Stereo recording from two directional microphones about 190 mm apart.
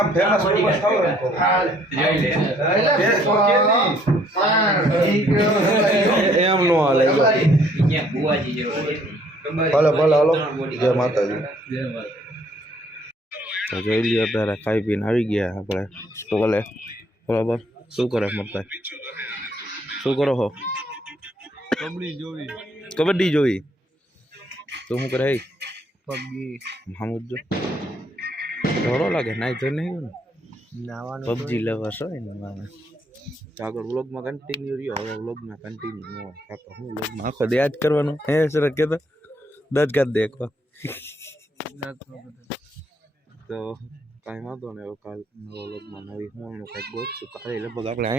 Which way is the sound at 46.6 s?
55° right (ahead or behind).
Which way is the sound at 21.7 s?
5° left (ahead or behind).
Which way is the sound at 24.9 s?
10° left (ahead or behind).